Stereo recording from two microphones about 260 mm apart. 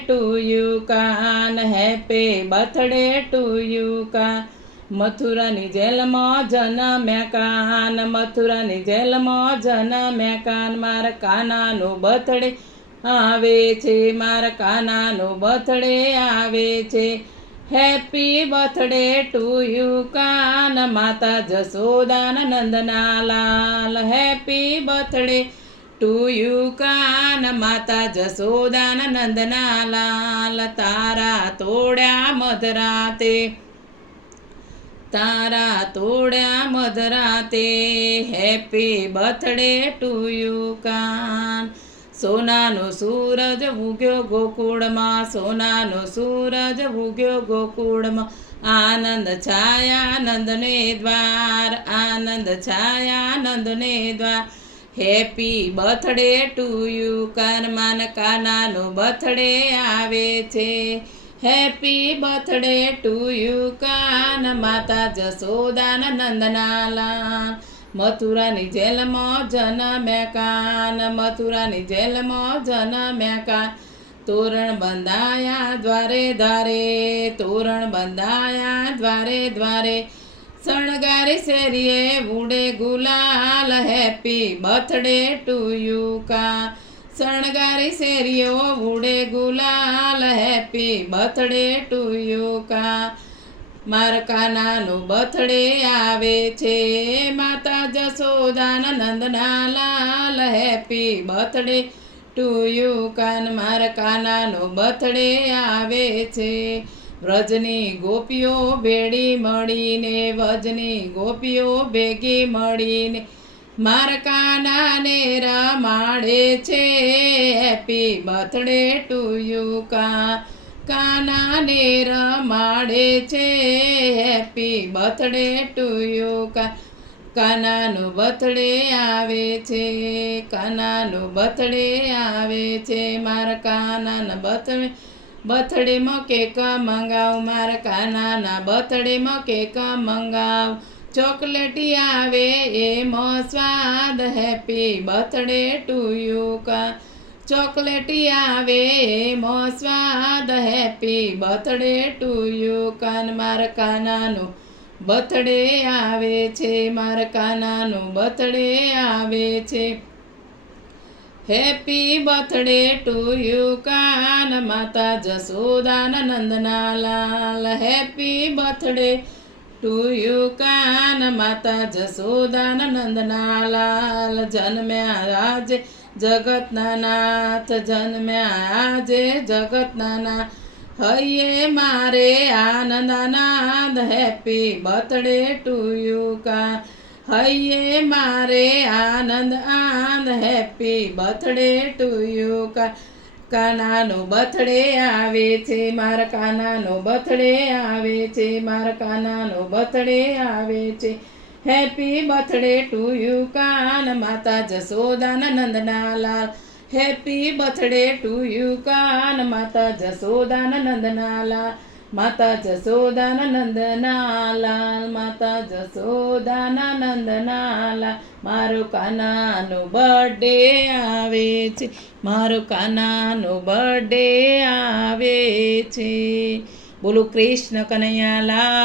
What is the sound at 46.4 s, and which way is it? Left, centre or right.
Speech, right.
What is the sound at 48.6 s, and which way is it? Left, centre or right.
Speech, right.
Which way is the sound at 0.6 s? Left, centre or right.
Right.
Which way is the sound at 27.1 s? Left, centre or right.
Right.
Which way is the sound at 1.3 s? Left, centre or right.
Centre.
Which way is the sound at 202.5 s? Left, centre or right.
Right.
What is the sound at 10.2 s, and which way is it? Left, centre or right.
Speech, right.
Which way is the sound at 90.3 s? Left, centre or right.
Right.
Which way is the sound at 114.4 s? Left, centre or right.
Right.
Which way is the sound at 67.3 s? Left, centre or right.
Right.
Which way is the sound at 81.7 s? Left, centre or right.
Right.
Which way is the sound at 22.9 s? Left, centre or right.
Right.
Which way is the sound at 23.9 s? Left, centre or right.
Right.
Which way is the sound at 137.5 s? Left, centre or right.
Right.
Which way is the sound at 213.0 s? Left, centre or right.
Right.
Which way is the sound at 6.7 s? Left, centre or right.
Centre.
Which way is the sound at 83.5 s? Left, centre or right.
Right.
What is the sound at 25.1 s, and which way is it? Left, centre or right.
Speech, right.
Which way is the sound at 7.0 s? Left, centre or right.
Right.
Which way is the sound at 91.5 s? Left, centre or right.
Right.